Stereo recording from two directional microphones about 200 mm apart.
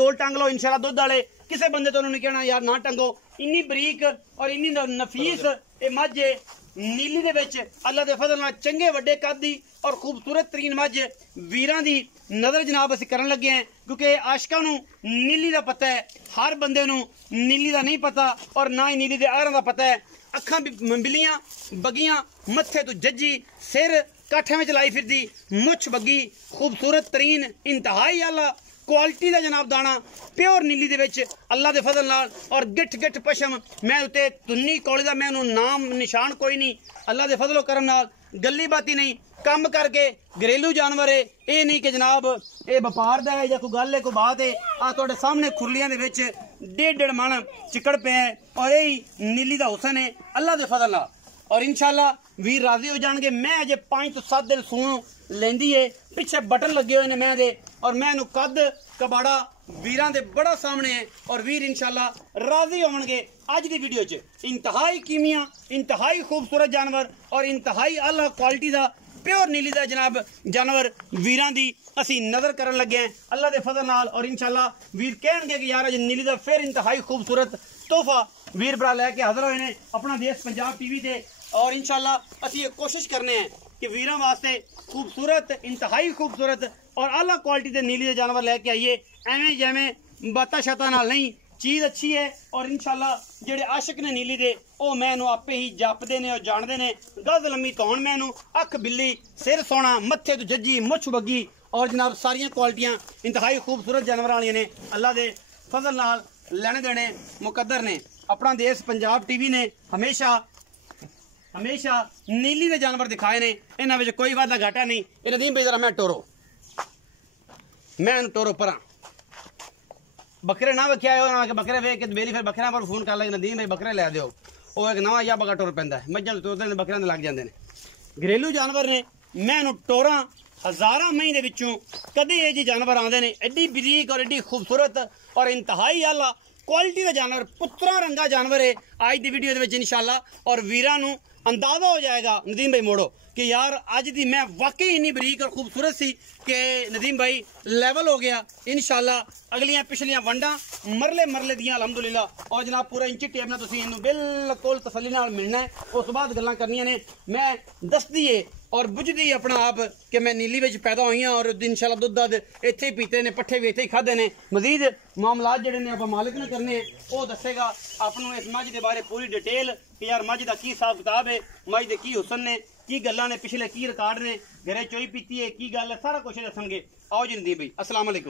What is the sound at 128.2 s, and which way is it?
Speech, 15° right (ahead or behind).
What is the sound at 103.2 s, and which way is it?
A man's voice, 50° right (ahead or behind).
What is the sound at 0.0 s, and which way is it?
A man's voice, 15° left (ahead or behind).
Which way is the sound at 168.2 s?
35° left (ahead or behind).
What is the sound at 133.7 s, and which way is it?
A man's voice, 50° right (ahead or behind).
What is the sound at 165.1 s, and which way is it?
A man's voice, 20° left (ahead or behind).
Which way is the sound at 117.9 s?
45° left (ahead or behind).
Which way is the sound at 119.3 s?
Centre (ahead or behind).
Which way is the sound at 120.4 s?
60° left (ahead or behind).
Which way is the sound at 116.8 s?
Centre (ahead or behind).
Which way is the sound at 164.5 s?
20° right (ahead or behind).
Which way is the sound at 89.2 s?
45° left (ahead or behind).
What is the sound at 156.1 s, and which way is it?
Speech, 25° right (ahead or behind).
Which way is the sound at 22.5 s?
60° left (ahead or behind).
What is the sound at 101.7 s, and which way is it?
Speech, 20° right (ahead or behind).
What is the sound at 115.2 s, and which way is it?
A man's voice, 25° right (ahead or behind).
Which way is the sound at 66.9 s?
45° right (ahead or behind).